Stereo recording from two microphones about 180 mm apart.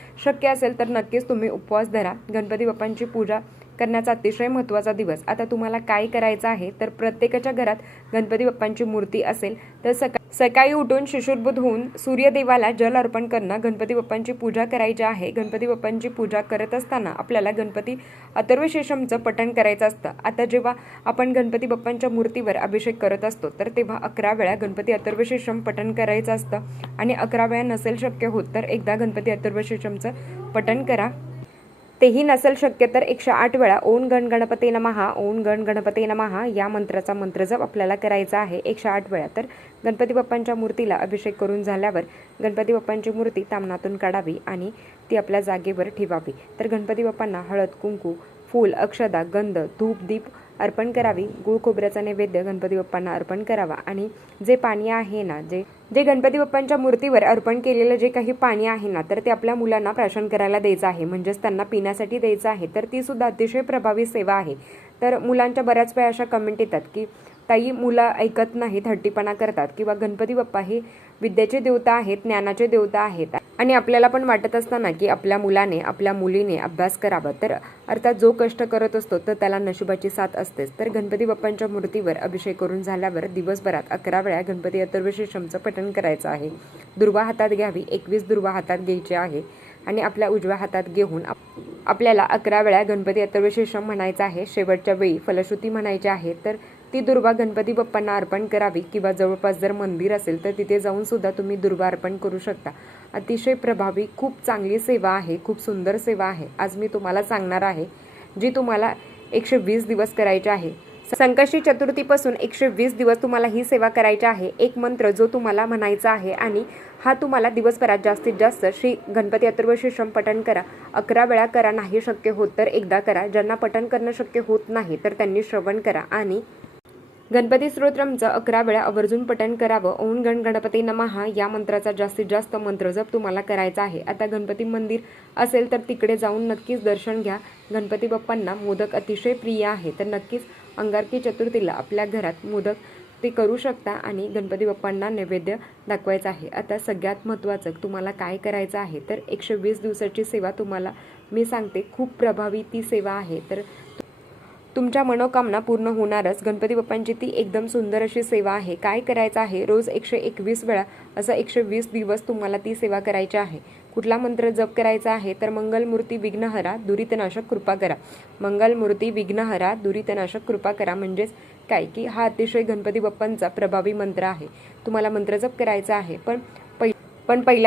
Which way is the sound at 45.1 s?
5° right (ahead or behind).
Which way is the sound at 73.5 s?
10° left (ahead or behind).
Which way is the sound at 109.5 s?
Centre (ahead or behind).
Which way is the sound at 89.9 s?
10° left (ahead or behind).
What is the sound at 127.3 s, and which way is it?
A woman's voice, 15° left (ahead or behind).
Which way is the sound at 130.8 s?
15° left (ahead or behind).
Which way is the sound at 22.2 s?
Centre (ahead or behind).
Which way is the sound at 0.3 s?
5° left (ahead or behind).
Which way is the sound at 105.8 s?
Centre (ahead or behind).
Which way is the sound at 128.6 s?
Centre (ahead or behind).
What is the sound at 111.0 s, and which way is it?
A woman's voice, centre (ahead or behind).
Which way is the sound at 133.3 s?
5° left (ahead or behind).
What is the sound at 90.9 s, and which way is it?
A woman's voice, 15° left (ahead or behind).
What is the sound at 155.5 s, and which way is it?
A woman's voice, 10° right (ahead or behind).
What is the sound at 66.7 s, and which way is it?
A woman's voice, 10° right (ahead or behind).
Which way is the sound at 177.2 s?
15° right (ahead or behind).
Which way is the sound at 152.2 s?
10° left (ahead or behind).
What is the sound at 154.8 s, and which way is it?
A woman's voice, 20° right (ahead or behind).